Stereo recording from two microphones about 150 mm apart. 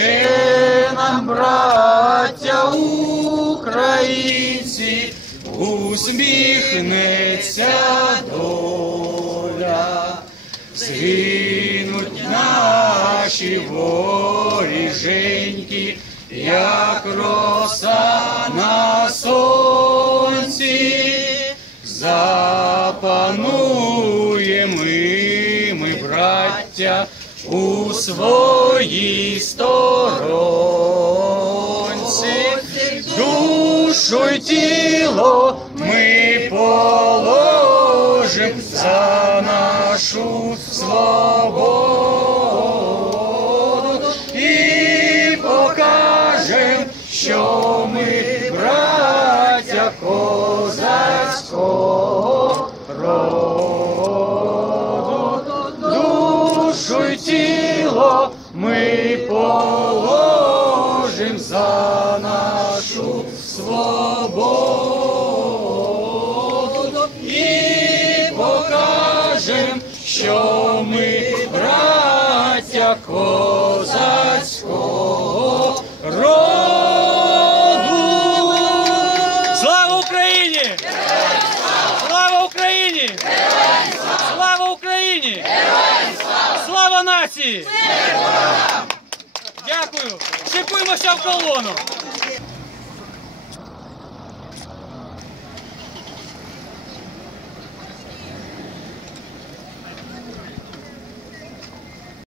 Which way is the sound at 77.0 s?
30° left (ahead or behind).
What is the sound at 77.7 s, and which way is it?
Music, 10° left (ahead or behind).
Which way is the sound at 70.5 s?
40° left (ahead or behind).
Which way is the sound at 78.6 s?
10° right (ahead or behind).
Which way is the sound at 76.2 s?
45° left (ahead or behind).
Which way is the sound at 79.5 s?
15° left (ahead or behind).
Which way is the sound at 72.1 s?
45° left (ahead or behind).